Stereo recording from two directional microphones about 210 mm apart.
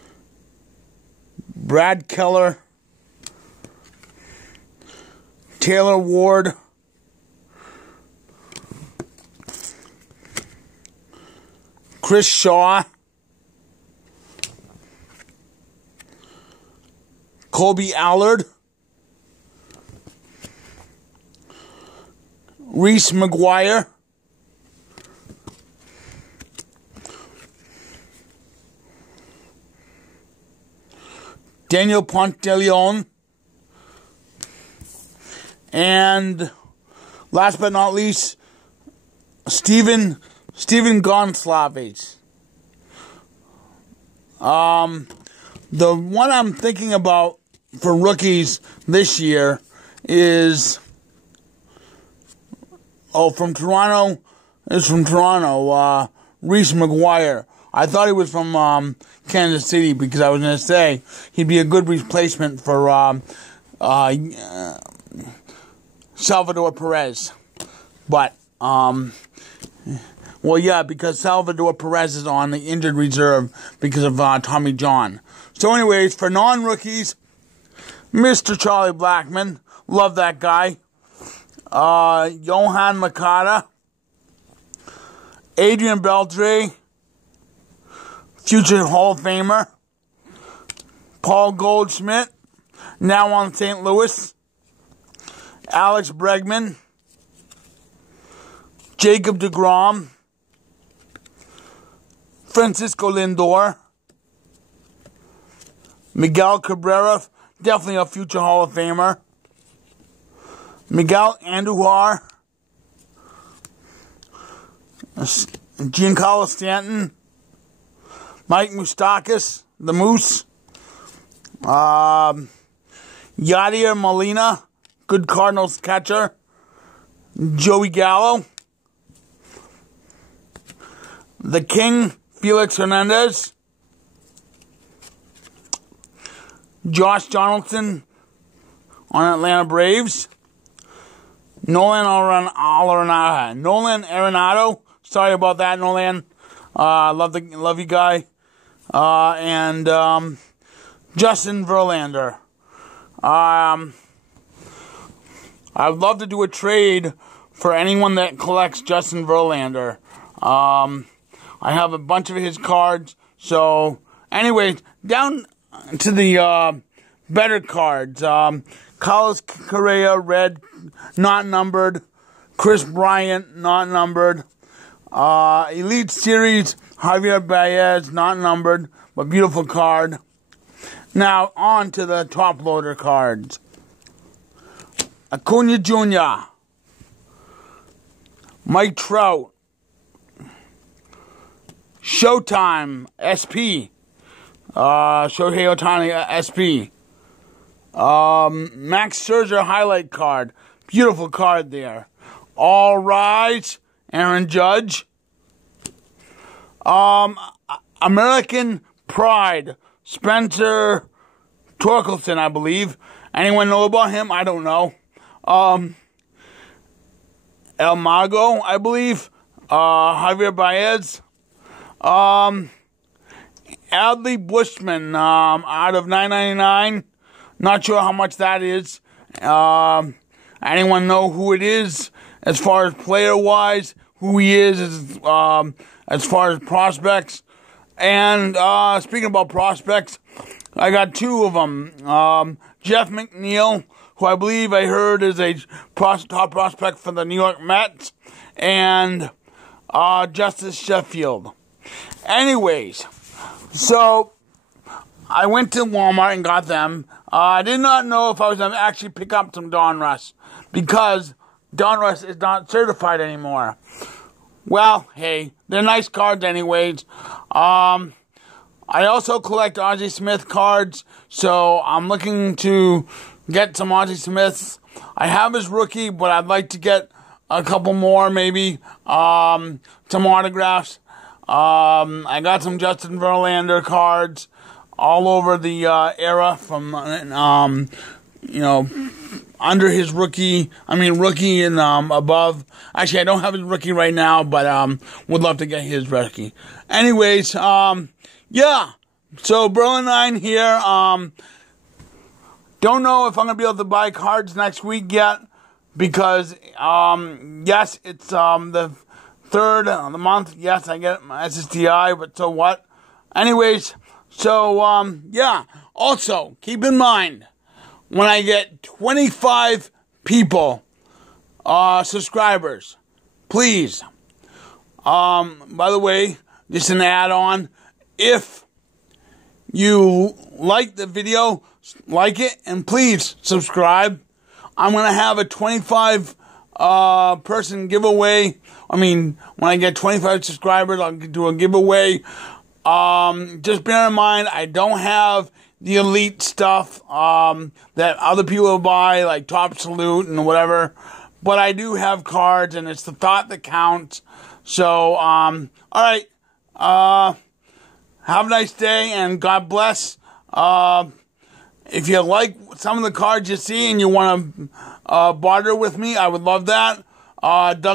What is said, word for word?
Brad Keller, Taylor Ward, Chris Shaw, Colby Allard, Reese McGuire, Daniel Ponteleone, and last but not least, Stephen Stephen Gonsalves. Um, the one I'm thinking about for rookies this year is oh from Toronto is from Toronto. Uh, Reese McGuire. I thought he was from um, Kansas City because I was going to say he'd be a good replacement for um, uh, Salvador Perez. But, um, well, yeah, because Salvador Perez is on the injured reserve because of uh, Tommy John. So anyways, for non-rookies, Mister Charlie Blackmon. Love that guy. Uh, Yohan Moncada. Adrian Beltre. Future Hall of Famer, Paul Goldschmidt, now on Saint Louis, Alex Bregman, Jacob deGrom, Francisco Lindor, Miguel Cabrera, definitely a future Hall of Famer, Miguel Andujar, Giancarlo Stanton, Mike Moustakas, the Moose. Um, Yadier Molina, good Cardinals catcher. Joey Gallo. The King, Felix Hernandez. Josh Donaldson on Atlanta Braves. Nolan Arenado. Nolan Arenado. Sorry about that, Nolan. Uh, love the love you guy. Uh, and um, Justin Verlander. Um, I'd love to do a trade for anyone that collects Justin Verlander. Um, I have a bunch of his cards. So, anyway, down to the uh, better cards. Um, Carlos Correa, red, not numbered. Chris Bryant, not numbered. Uh, Elite Series, Javier Baez, not numbered, but beautiful card. Now, on to the top loader cards. Acuna Junior Mike Trout, Showtime S P. Uh, Shohei Ohtani S P. Um, Max Scherzer highlight card. Beautiful card there. All rise. Aaron Judge. Um, American Pride. Spencer Torkelson, I believe. Anyone know about him? I don't know. Um, El Mago, I believe. Uh, Javier Baez. Um, Adley Bushman, um, out of nine ninety-nine. Not sure how much that is. Um, anyone know who it is as far as player-wise? Who he is as, um, as far as prospects? And, uh, speaking about prospects, I got two of them. Um, Jeff McNeil, who I believe I heard is a pros- top prospect for the New York Mets. And, uh, Justice Sheffield. Anyways, so I went to Walmart and got them. Uh, I did not know if I was going to actually pick up some Donruss because Donruss is not certified anymore. Well, hey, they're nice cards anyways. Um, I also collect Ozzie Smith cards, so I'm looking to get some Ozzie Smiths. I have his rookie, but I'd like to get a couple more, maybe um, some autographs. Um, I got some Justin Verlander cards all over the uh, era from, um, you know, under his rookie, I mean rookie and um, above. Actually, I don't have his rookie right now, but um, would love to get his rookie. Anyways, um, yeah, so Berlin nine here. Um, don't know if I'm going to be able to buy cards next week yet because, um, yes, it's um, the third of the month. Yes, I get my S S D I, but so what? Anyways, so, um, yeah. Also, keep in mind, when I get twenty-five people, uh, subscribers, please, um, by the way, just an add-on, if you like the video, like it, and please subscribe. I'm going to have a twenty-five uh, person giveaway. I mean, when I get twenty-five subscribers, I'll do a giveaway. Um, just bear in mind, I don't have the elite stuff um, that other people buy, like Top Salute and whatever. But I do have cards, and it's the thought that counts. So, um, all right. Uh, have a nice day, and God bless. Uh, if you like some of the cards you see and you want to uh, barter with me, I would love that. Uh,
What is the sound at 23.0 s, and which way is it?
Speech, centre (ahead or behind).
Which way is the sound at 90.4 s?
5° left (ahead or behind).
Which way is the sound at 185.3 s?
5° right (ahead or behind).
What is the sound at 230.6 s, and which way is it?
Speech, centre (ahead or behind).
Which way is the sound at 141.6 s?
5° right (ahead or behind).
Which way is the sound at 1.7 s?
5° right (ahead or behind).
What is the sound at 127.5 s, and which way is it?
Speech, centre (ahead or behind).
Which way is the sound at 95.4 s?
5° right (ahead or behind).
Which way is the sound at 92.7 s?
5° right (ahead or behind).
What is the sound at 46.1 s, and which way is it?
Speech, 5° right (ahead or behind).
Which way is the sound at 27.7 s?
10° left (ahead or behind).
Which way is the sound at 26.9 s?
Centre (ahead or behind).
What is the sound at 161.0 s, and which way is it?
Speech, 5° right (ahead or behind).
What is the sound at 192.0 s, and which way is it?
A man's voice, 5° left (ahead or behind).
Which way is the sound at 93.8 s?
5° right (ahead or behind).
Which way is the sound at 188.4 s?
5° left (ahead or behind).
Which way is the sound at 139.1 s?
5° right (ahead or behind).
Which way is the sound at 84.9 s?
Centre (ahead or behind).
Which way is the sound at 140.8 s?
Centre (ahead or behind).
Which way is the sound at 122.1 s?
Centre (ahead or behind).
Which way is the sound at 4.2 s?
10° left (ahead or behind).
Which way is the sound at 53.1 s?
10° right (ahead or behind).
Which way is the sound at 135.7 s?
Centre (ahead or behind).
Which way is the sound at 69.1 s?
Centre (ahead or behind).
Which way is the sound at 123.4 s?
5° right (ahead or behind).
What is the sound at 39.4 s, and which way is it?
Speech, 5° right (ahead or behind).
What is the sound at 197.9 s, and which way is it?
Speech, centre (ahead or behind).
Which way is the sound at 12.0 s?
Centre (ahead or behind).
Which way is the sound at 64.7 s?
25° left (ahead or behind).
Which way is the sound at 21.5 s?
Centre (ahead or behind).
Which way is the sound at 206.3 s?
5° left (ahead or behind).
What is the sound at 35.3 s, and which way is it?
Gasp, 5° right (ahead or behind).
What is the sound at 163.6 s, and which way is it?
Speech, 10° left (ahead or behind).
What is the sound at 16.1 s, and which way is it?
Sniff, centre (ahead or behind).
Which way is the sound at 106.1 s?
Centre (ahead or behind).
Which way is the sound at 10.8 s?
Centre (ahead or behind).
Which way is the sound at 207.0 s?
Centre (ahead or behind).